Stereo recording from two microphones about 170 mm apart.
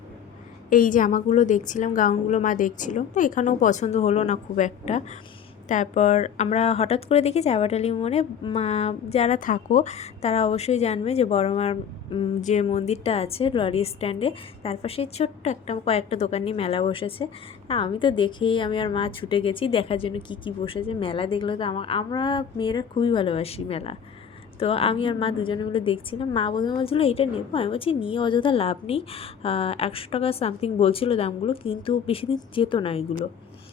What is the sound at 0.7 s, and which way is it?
A woman's voice, 55° left (ahead or behind).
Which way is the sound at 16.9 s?
30° left (ahead or behind).